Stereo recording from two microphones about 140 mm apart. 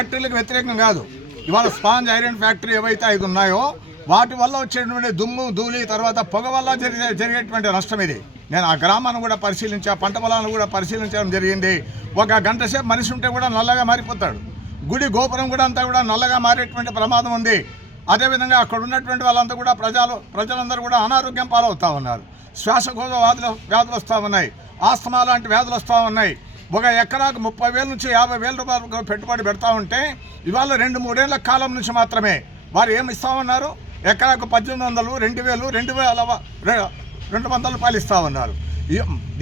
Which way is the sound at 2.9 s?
15° right (ahead or behind).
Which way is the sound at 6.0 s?
15° right (ahead or behind).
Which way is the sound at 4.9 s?
45° right (ahead or behind).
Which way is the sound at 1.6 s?
45° right (ahead or behind).